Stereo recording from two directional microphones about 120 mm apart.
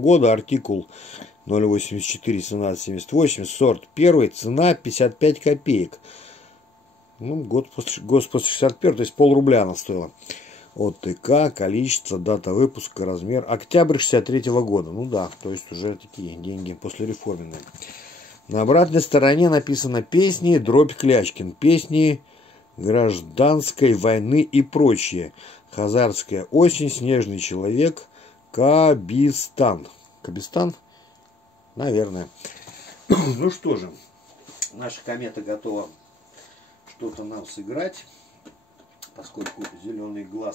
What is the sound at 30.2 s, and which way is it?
Speech, 35° left (ahead or behind).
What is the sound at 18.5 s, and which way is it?
Speech, 75° left (ahead or behind).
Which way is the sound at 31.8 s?
40° left (ahead or behind).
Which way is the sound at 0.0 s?
70° left (ahead or behind).